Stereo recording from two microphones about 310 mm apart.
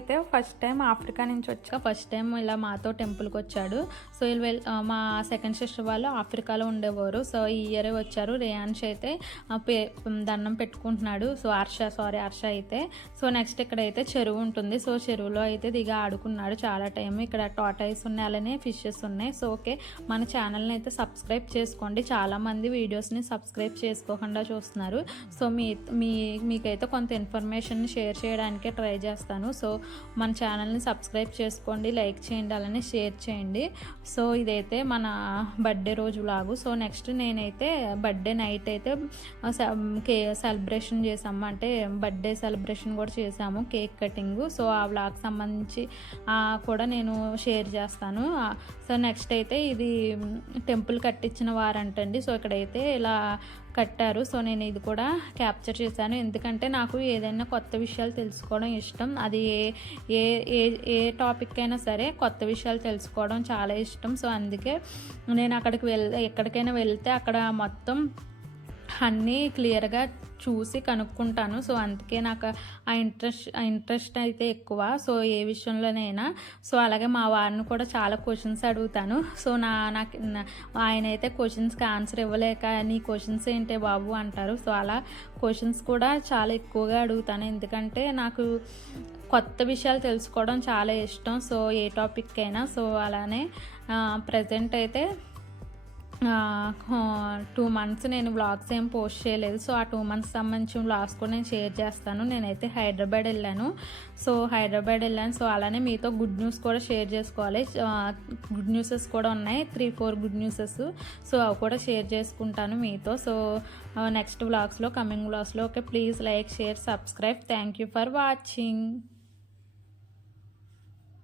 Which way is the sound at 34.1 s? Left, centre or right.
Centre.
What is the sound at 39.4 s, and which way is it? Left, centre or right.
A woman's voice, centre.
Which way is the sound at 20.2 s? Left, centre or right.
Centre.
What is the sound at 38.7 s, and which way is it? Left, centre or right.
A woman's voice, left.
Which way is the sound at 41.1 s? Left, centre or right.
Centre.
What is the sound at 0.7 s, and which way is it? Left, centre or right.
A woman's voice, centre.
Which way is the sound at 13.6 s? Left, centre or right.
Centre.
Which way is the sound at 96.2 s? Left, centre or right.
Centre.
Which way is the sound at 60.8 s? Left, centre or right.
Centre.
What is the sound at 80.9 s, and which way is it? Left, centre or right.
A woman's voice, left.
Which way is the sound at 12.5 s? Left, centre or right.
Left.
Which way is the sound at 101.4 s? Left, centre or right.
Centre.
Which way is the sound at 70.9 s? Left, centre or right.
Centre.